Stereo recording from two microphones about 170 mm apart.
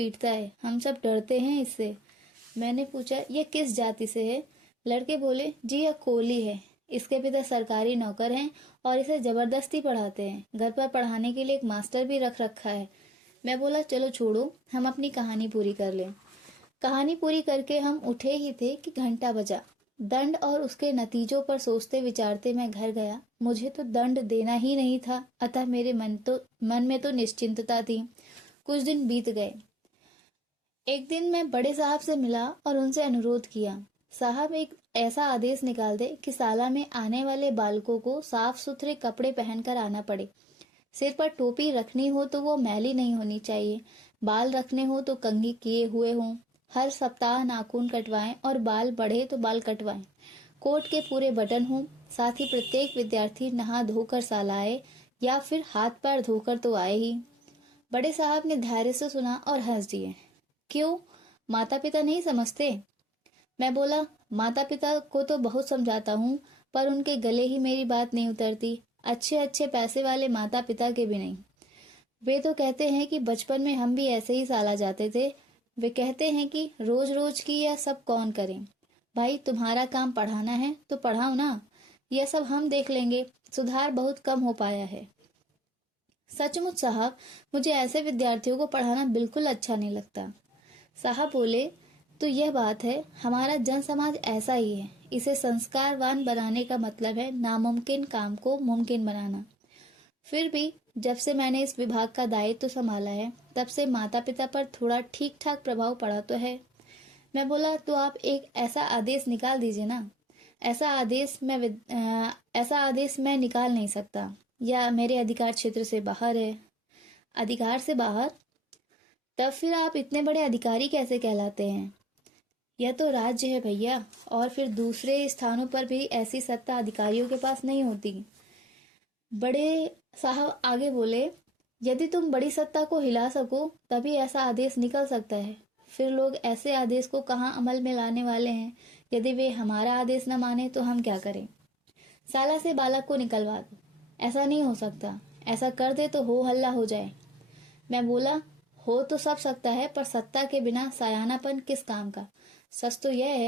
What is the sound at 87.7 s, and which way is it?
A woman's voice, 30° right (ahead or behind).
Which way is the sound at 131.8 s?
35° right (ahead or behind).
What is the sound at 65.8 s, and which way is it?
A woman's voice, 25° right (ahead or behind).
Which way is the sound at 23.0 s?
45° right (ahead or behind).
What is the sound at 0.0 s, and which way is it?
Speech, 35° right (ahead or behind).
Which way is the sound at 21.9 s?
60° right (ahead or behind).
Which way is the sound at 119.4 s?
30° right (ahead or behind).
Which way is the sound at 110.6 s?
35° right (ahead or behind).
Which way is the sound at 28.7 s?
30° right (ahead or behind).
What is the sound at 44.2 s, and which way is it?
A woman's voice, 30° right (ahead or behind).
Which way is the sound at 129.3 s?
35° right (ahead or behind).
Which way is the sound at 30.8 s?
30° right (ahead or behind).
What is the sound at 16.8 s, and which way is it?
Speech, 55° right (ahead or behind).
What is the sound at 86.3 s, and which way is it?
A woman's voice, 30° right (ahead or behind).